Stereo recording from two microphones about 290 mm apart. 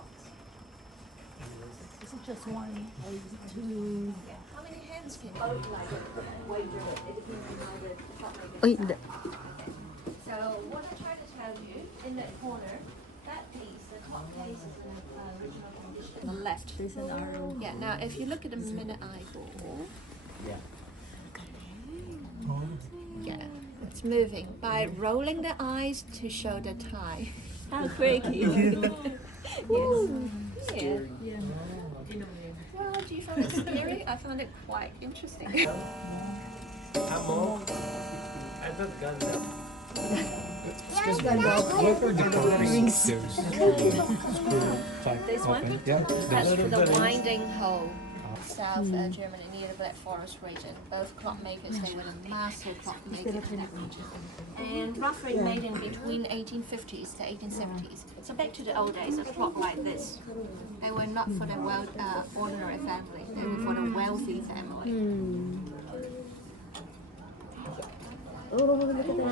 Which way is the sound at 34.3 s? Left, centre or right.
Right.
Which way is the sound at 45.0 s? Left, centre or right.
Right.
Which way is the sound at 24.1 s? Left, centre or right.
Right.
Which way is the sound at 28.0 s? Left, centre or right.
Right.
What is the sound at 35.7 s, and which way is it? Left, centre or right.
Speech, centre.